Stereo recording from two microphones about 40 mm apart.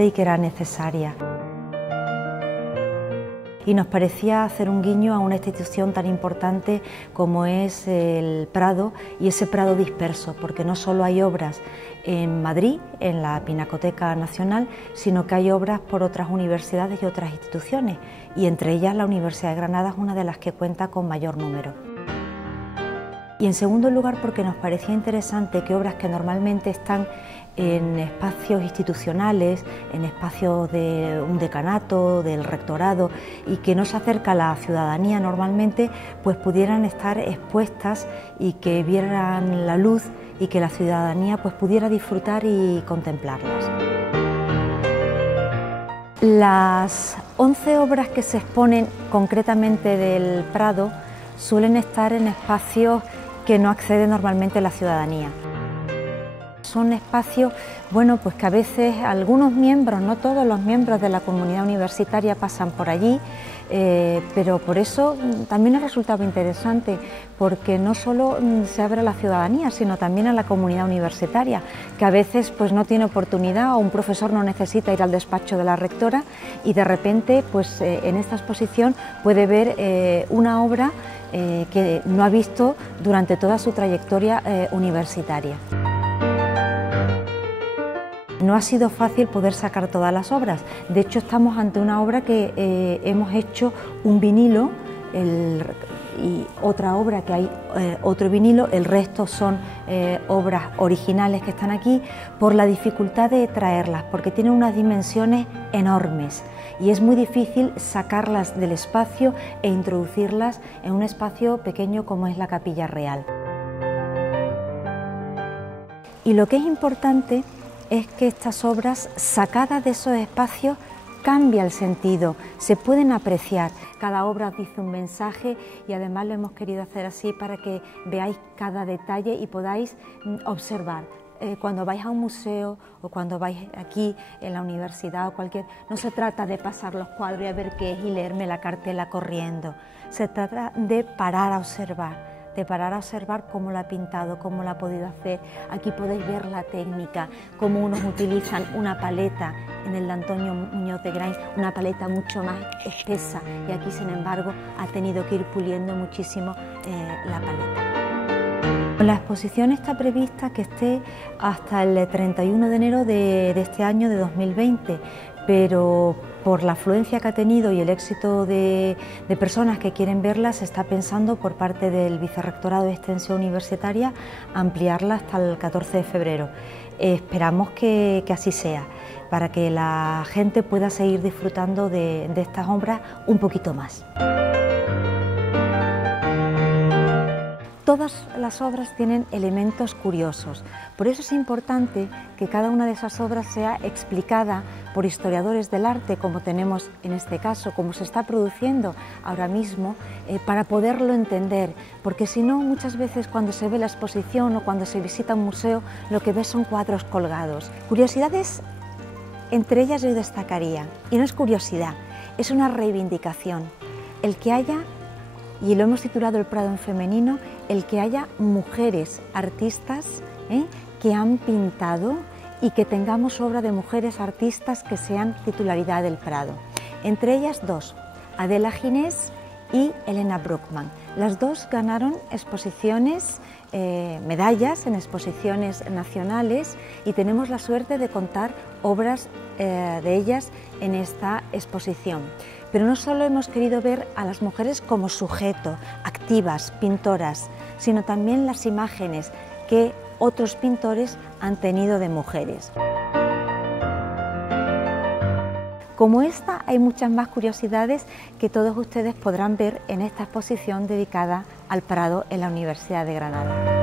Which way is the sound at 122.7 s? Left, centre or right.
Left.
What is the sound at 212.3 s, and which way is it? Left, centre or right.
Speech, centre.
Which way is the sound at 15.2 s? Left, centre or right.
Centre.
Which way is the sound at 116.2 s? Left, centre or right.
Left.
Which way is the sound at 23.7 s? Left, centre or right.
Centre.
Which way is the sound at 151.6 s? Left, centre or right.
Right.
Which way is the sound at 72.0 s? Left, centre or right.
Centre.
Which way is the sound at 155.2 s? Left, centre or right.
Centre.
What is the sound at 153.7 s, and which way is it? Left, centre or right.
A woman's voice, left.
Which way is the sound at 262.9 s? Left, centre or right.
Centre.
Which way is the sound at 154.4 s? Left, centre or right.
Centre.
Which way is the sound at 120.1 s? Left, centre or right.
Left.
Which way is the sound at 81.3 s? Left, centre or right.
Left.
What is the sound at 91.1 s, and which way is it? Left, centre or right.
A woman's voice, left.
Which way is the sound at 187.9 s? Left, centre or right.
Left.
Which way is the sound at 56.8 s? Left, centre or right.
Left.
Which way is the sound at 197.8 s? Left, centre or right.
Left.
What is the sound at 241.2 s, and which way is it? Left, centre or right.
Speech, left.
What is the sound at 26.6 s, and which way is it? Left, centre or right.
A woman's voice, centre.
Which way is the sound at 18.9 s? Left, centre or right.
Left.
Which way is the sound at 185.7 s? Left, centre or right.
Centre.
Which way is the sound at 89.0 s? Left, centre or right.
Centre.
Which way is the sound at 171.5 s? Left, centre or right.
Left.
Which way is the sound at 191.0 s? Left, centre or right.
Left.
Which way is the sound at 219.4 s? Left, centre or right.
Left.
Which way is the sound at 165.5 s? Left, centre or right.
Left.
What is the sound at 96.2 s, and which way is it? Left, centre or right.
Speech, left.